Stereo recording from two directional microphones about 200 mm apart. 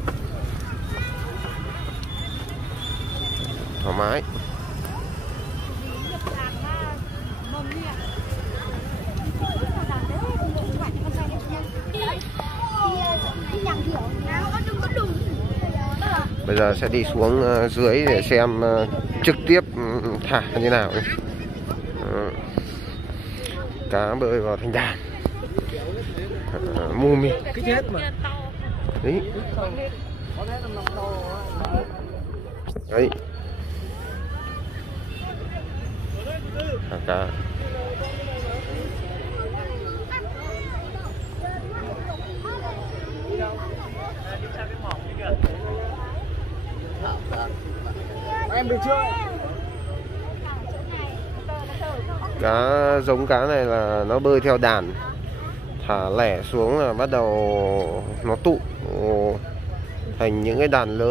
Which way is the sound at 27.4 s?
60° left (ahead or behind).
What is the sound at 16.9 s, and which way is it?
Speech, 5° left (ahead or behind).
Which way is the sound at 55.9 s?
5° left (ahead or behind).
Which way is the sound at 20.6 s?
5° right (ahead or behind).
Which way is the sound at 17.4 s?
10° right (ahead or behind).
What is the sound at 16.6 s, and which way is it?
Speech, 5° right (ahead or behind).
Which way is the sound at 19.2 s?
5° left (ahead or behind).